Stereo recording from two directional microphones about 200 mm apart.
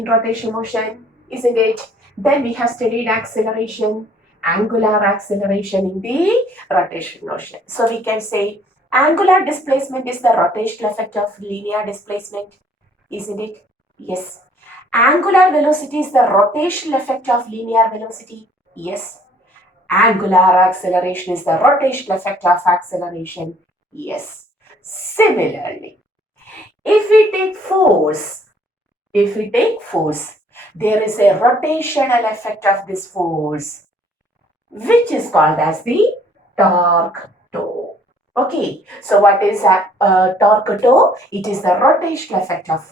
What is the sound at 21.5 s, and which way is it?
A woman's voice, 10° left (ahead or behind).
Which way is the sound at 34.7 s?
10° left (ahead or behind).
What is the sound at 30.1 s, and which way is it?
A woman's voice, 10° left (ahead or behind).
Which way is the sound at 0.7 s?
5° right (ahead or behind).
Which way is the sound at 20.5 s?
5° left (ahead or behind).